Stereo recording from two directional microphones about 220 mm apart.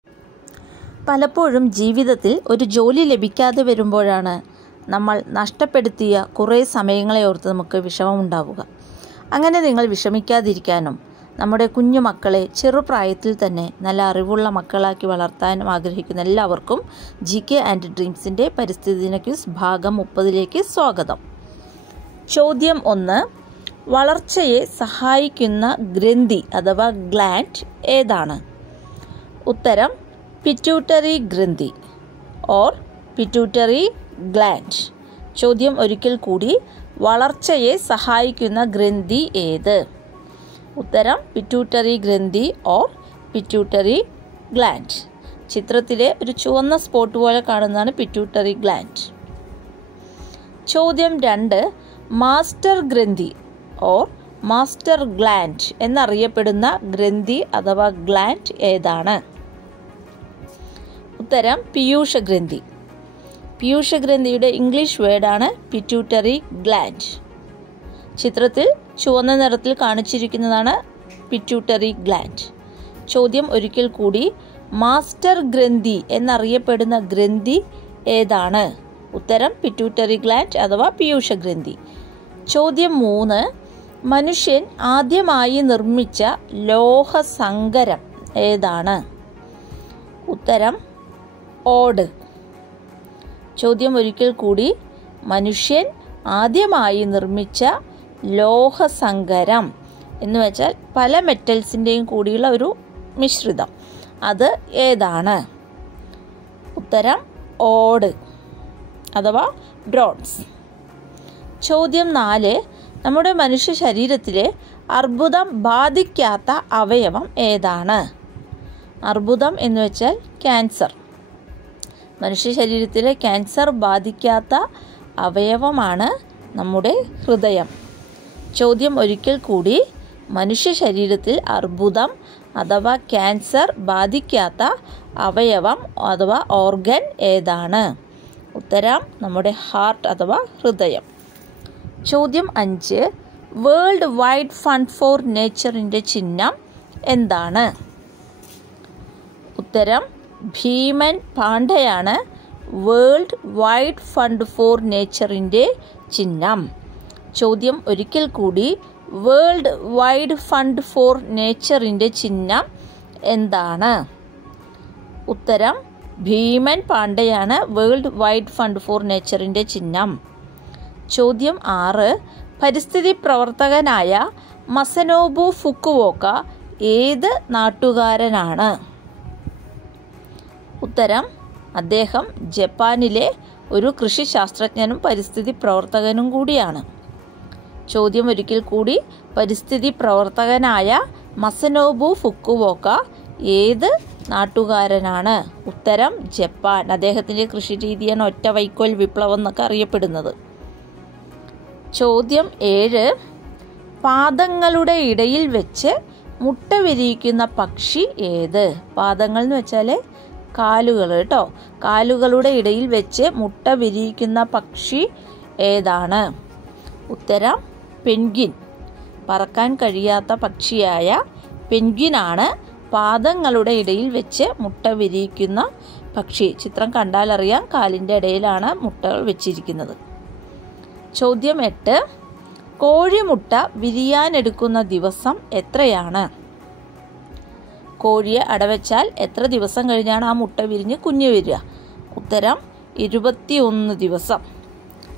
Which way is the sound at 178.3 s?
20° right (ahead or behind).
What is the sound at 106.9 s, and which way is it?
Speech, 25° right (ahead or behind).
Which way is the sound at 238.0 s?
15° right (ahead or behind).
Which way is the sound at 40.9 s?
20° right (ahead or behind).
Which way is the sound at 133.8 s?
20° right (ahead or behind).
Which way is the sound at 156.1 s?
20° right (ahead or behind).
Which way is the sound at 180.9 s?
20° right (ahead or behind).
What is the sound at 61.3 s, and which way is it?
Speech, 20° right (ahead or behind).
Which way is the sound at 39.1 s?
5° left (ahead or behind).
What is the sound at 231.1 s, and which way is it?
A woman's voice, 15° right (ahead or behind).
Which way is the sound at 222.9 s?
20° right (ahead or behind).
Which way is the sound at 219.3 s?
20° right (ahead or behind).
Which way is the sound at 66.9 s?
20° right (ahead or behind).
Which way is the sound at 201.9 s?
20° right (ahead or behind).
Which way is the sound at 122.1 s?
15° right (ahead or behind).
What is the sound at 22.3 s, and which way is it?
A woman's voice, 10° right (ahead or behind).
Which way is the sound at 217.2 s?
20° right (ahead or behind).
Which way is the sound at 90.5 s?
20° right (ahead or behind).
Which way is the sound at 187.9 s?
20° right (ahead or behind).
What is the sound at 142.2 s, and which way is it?
A woman's voice, 15° right (ahead or behind).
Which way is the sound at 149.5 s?
20° right (ahead or behind).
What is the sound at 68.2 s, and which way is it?
A woman's voice, 20° right (ahead or behind).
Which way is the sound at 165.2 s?
20° right (ahead or behind).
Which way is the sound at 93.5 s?
20° right (ahead or behind).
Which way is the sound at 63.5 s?
20° right (ahead or behind).